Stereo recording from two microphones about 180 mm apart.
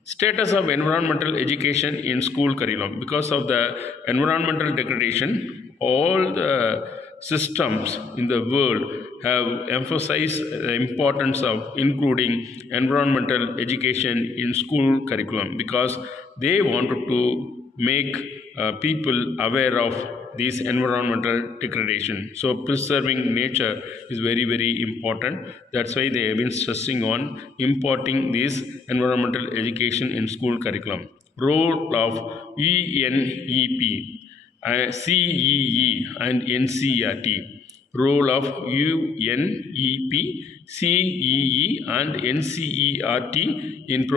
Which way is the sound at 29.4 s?
35° left (ahead or behind).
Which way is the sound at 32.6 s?
35° left (ahead or behind).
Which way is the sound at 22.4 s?
35° left (ahead or behind).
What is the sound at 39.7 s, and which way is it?
A man's voice, 35° left (ahead or behind).